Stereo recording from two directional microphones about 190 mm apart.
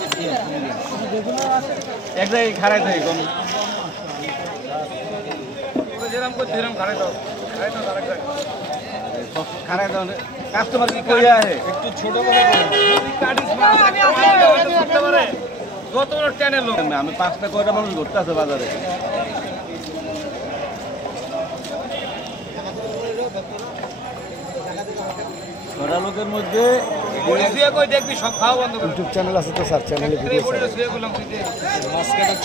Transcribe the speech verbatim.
এক জায়গায় খারাই থাকে কম যেরকম করছি সেরকম খারাই দাও খারাই দাও আরেক জায়গায় খারাই দাও কাস্টমার কি কই আছে একটু ছোট করে কাটিস মাছ করতে পারে যত বড় টেনের লোক আমি পাঁচটা কয়টা মানুষ ঘুরতে আছে বাজারে ছটা লোকের মধ্যে ইউটিউব চ্যানেল আছে তো স্যার চ্যানেলে ভিডিও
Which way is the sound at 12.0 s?
50° left (ahead or behind).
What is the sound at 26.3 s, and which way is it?
Speech, 25° left (ahead or behind).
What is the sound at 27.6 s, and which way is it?
Speech, 5° left (ahead or behind).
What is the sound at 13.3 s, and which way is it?
Speech, 40° left (ahead or behind).